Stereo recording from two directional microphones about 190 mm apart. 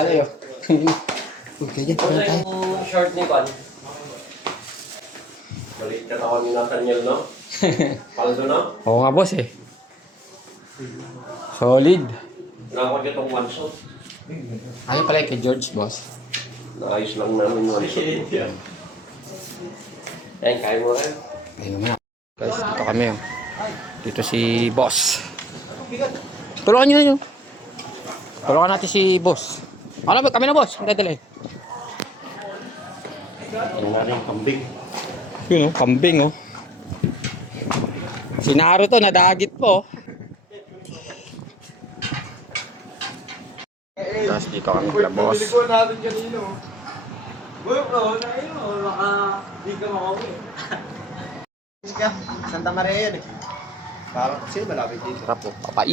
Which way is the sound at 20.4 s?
45° left (ahead or behind).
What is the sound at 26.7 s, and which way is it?
Speech, 10° left (ahead or behind).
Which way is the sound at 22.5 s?
10° right (ahead or behind).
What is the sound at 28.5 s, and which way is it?
Speech, 25° left (ahead or behind).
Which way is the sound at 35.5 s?
45° left (ahead or behind).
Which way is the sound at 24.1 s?
5° right (ahead or behind).